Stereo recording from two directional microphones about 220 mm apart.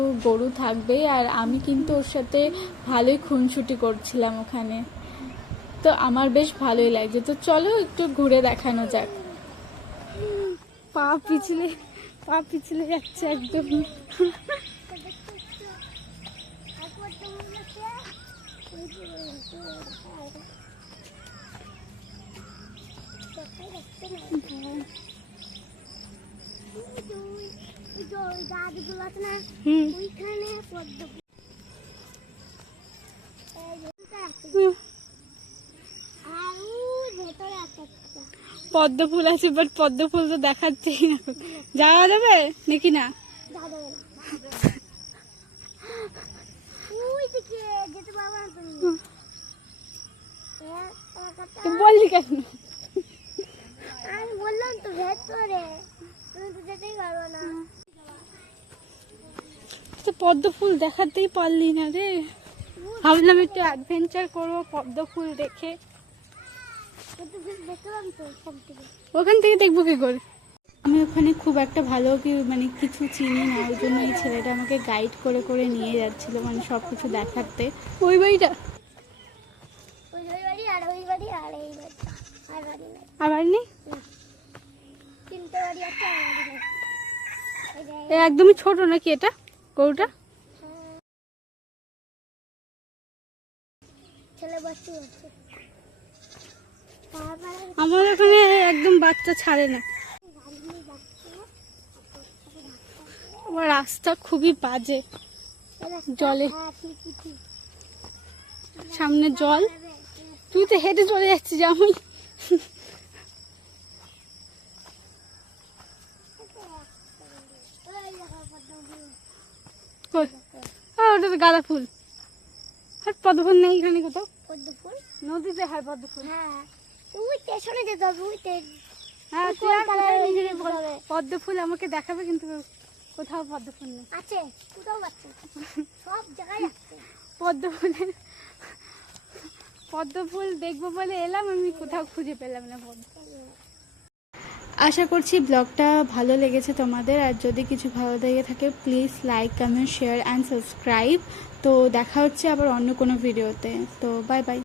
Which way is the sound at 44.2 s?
40° right (ahead or behind).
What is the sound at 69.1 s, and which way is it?
Speech, 40° right (ahead or behind).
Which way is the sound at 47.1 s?
45° right (ahead or behind).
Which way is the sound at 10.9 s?
20° left (ahead or behind).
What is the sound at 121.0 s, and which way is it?
Speech, 5° right (ahead or behind).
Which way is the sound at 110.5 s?
20° right (ahead or behind).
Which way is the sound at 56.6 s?
40° right (ahead or behind).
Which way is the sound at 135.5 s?
Centre (ahead or behind).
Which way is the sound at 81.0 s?
5° left (ahead or behind).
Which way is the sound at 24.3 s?
15° left (ahead or behind).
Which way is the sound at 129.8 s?
25° right (ahead or behind).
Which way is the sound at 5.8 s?
25° left (ahead or behind).